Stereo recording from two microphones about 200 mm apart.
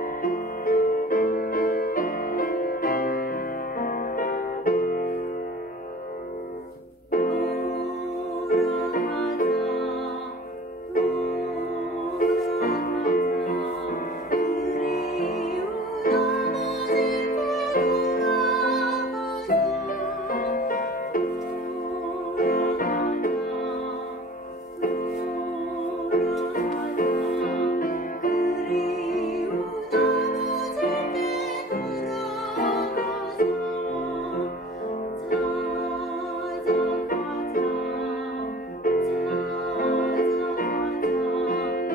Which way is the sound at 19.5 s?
45° left (ahead or behind).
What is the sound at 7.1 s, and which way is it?
Music, 45° left (ahead or behind).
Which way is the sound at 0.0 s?
45° left (ahead or behind).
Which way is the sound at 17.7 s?
45° left (ahead or behind).